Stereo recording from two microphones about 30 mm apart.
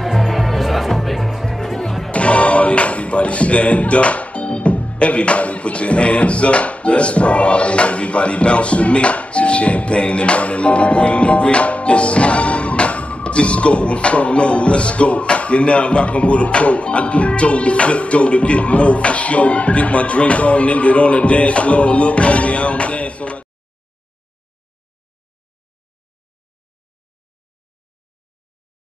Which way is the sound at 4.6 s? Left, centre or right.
Left.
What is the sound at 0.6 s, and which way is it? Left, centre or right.
Music, centre.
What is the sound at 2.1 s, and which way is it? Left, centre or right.
Music, left.